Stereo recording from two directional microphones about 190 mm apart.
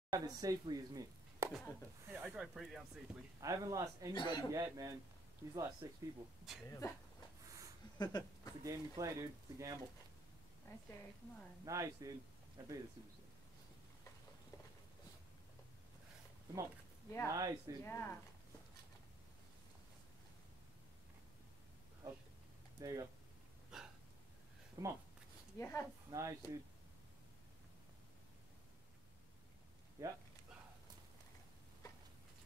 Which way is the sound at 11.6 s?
15° right (ahead or behind).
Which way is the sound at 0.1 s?
20° right (ahead or behind).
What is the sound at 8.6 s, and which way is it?
Speech, 15° right (ahead or behind).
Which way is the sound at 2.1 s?
5° right (ahead or behind).